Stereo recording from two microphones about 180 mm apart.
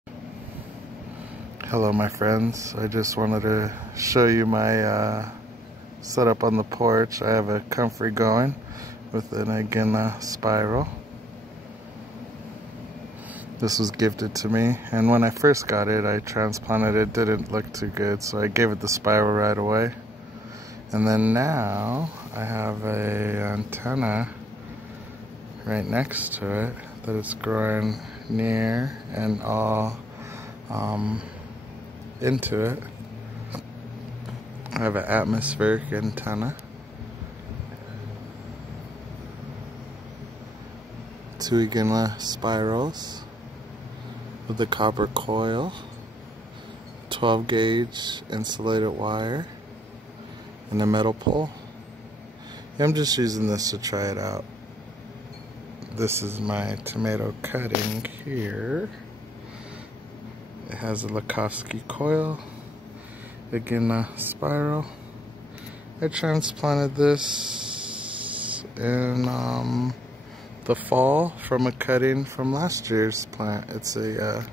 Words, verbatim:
Hello my friends, I just wanted to show you my uh, setup on the porch. I have a comfrey going with an Agena spiral. This was gifted to me, and when I first got it, I transplanted it, didn't look too good, so I gave it the spiral right away. And then now I have a antenna right next to it that it's growing near and all um, into it. I have an atmospheric antenna. Two Agena spirals with the copper coil, twelve gauge insulated wire, and a metal pole. I'm just using this to try it out. This is my tomato cutting here. It has a Lakhovsky coil, Agena spiral. I transplanted this in um, the fall from a cutting from last year's plant. It's a uh,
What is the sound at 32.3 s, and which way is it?
Speech, 10° right (ahead or behind).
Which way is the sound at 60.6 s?
5° right (ahead or behind).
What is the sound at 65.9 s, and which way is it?
Speech, 5° right (ahead or behind).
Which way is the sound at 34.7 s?
10° right (ahead or behind).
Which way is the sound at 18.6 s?
15° right (ahead or behind).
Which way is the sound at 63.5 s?
10° right (ahead or behind).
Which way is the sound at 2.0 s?
15° right (ahead or behind).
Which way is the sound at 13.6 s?
20° right (ahead or behind).